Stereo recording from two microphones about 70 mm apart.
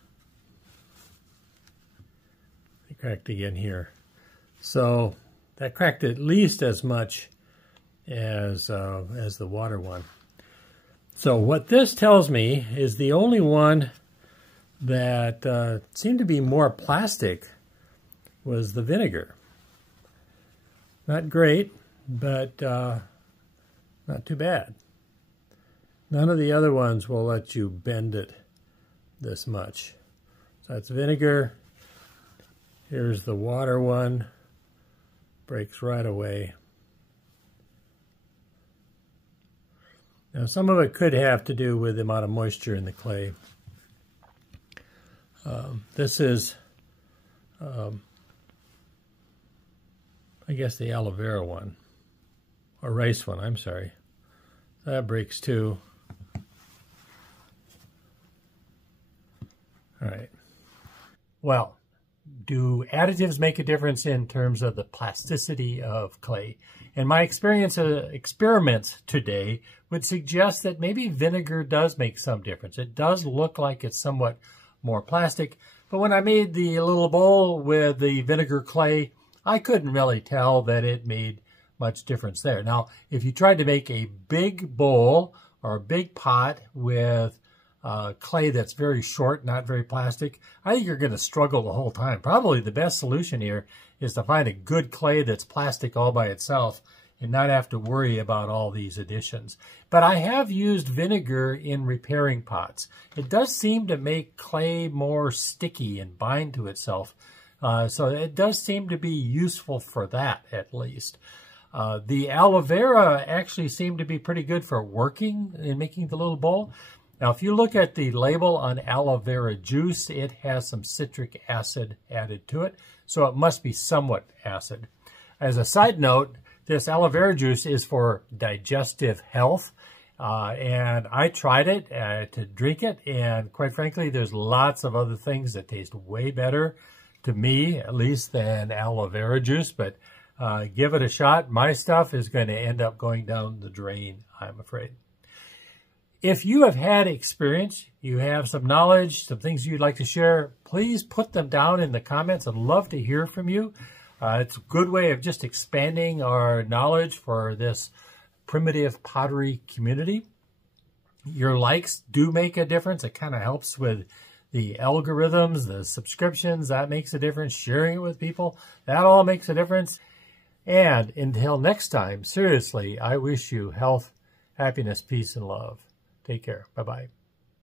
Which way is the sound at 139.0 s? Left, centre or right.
Left.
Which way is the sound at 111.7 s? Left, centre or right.
Left.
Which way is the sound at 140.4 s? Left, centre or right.
Left.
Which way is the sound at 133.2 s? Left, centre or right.
Left.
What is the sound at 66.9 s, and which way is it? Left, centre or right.
Speech, left.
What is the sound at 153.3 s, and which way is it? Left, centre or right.
Speech, left.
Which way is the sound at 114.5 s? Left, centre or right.
Left.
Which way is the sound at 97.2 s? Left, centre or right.
Left.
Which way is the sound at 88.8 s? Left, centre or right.
Left.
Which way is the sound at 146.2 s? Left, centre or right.
Left.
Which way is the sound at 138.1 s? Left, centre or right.
Left.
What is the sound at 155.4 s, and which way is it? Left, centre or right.
Speech, left.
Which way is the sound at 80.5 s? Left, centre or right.
Left.